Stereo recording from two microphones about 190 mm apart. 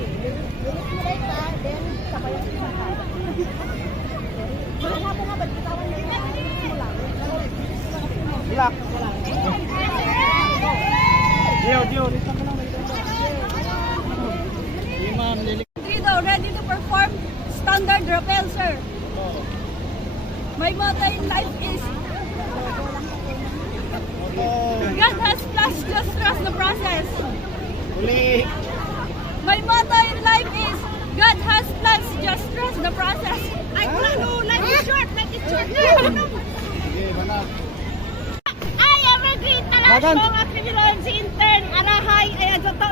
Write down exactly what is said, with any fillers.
Lilit mereka dan siapa yang dimakan. Jadi apa apa berkawan dengan pulang. Pulang. Dio Dio listen mo lang dito. Imam Lili. Ready to perform standard rappel, sir. My motto in life is God has plans, just trust the process. My motto in life is God has plans, just trust the process. Ay, plano, life is short, life is short. I am a great alas mga criminals intern, arahay, ay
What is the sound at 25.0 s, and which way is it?
Hubbub, 15° left (ahead or behind).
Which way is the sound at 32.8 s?
15° left (ahead or behind).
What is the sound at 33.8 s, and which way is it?
Vehicle, 40° right (ahead or behind).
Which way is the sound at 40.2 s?
30° left (ahead or behind).